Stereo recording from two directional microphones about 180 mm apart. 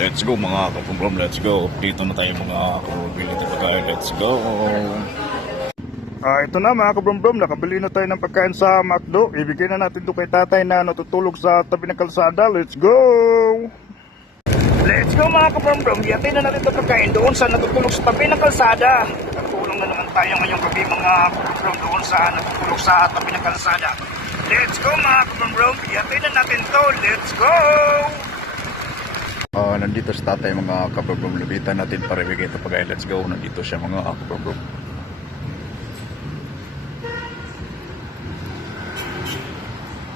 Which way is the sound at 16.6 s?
10° left (ahead or behind).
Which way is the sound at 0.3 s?
Centre (ahead or behind).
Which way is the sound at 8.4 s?
15° left (ahead or behind).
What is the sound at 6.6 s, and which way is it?
Speech, 15° left (ahead or behind).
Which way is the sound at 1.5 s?
35° right (ahead or behind).